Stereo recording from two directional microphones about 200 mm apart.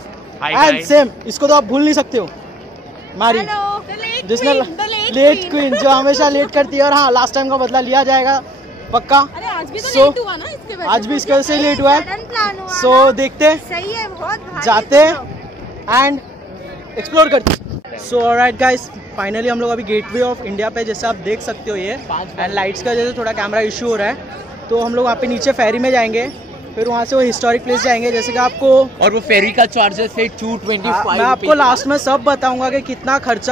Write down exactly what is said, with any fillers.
And same इसको तो आप भूल नहीं सकते हो, मारी जिसने लेट क्वीन जो हमेशा लेट करती है। और हाँ लास्ट टाइम का बदला लिया जाएगा पक्का। अरे आज भी तो so, लेट हुआ ना इसके वजह आज भी इसके वजह से लेट हुआ है। सो so, देखते सही है, बहुत जाते एंड एक्सप्लोर करते। सो ऑलराइट गाइस, फाइनली हम लोग अभी गेटवे ऑफ इंडिया पे, जैसे आप देख सकते हो ये, एंड लाइट्स का जैसे थोड़ा कैमरा इशू हो रहा है, तो हम लोग वहाँ पे नीचे फेरी में जाएंगे, फिर वहाँ से वो हिस्टोरिक प्लेस जाएंगे जैसे कि आपको, और वो फेरी का चार्जेस है टू ट्वेंटी फाइव। मैं आपको लास्ट में सब बताऊंगा कि कितना खर्चा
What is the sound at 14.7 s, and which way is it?
Speech, 10° right (ahead or behind).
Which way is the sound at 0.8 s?
10° right (ahead or behind).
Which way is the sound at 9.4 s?
30° left (ahead or behind).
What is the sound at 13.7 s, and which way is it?
Speech, 15° left (ahead or behind).